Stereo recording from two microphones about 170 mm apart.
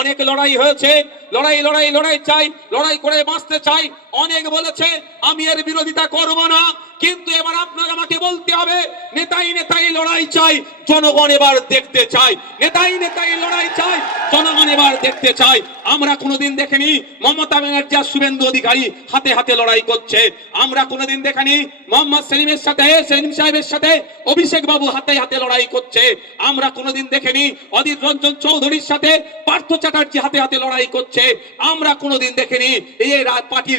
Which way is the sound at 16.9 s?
60° left (ahead or behind).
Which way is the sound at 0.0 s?
55° left (ahead or behind).